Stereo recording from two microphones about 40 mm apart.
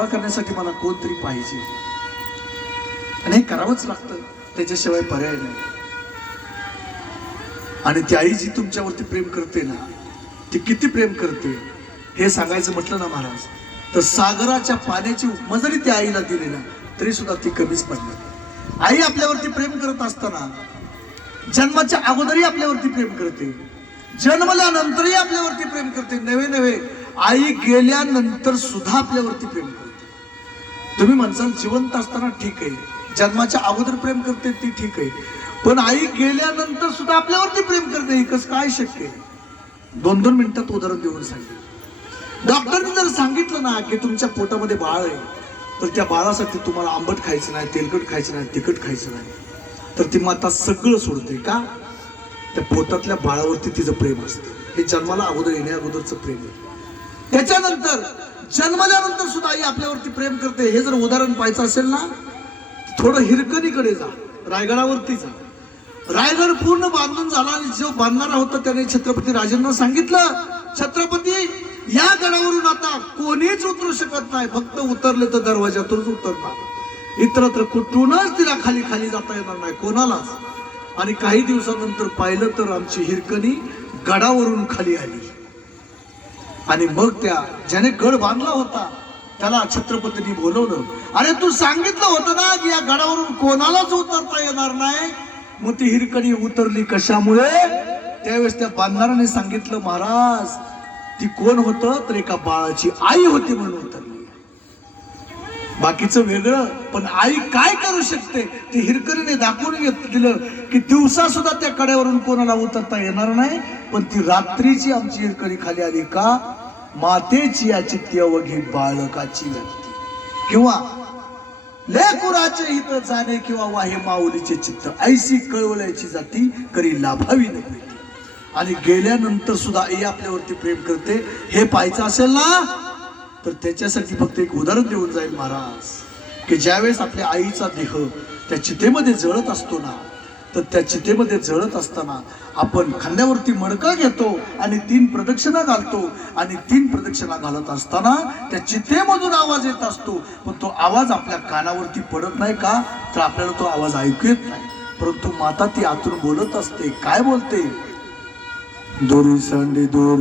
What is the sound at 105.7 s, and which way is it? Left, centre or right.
A man's voice, left.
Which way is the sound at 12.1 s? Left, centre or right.
Left.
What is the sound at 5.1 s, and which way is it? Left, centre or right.
A man's voice, centre.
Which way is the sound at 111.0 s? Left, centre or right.
Left.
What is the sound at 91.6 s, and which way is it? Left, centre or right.
A man's voice, left.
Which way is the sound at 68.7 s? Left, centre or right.
Left.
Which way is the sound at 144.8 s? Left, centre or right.
Left.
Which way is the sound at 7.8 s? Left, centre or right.
Left.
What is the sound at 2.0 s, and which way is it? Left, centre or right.
Civil defense siren, left.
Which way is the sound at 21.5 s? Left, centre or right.
Left.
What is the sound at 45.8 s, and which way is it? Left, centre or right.
A man's voice, left.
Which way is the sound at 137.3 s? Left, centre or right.
Left.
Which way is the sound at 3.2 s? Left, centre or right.
Left.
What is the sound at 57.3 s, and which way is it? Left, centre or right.
A man's voice, left.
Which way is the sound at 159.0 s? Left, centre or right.
Left.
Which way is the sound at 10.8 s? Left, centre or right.
Left.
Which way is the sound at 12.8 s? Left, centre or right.
Left.